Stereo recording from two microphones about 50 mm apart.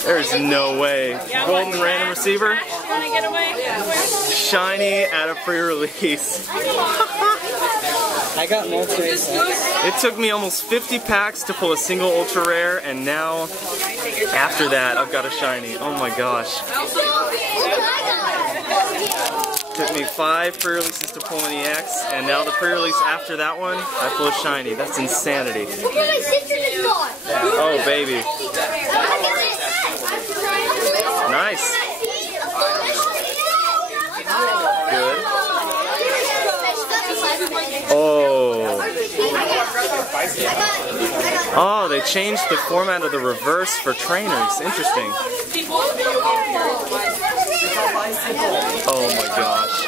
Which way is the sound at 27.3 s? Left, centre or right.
Centre.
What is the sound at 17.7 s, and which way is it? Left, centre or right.
Chatter, left.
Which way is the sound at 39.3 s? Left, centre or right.
Centre.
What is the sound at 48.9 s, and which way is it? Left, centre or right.
Speech, right.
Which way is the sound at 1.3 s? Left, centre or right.
Left.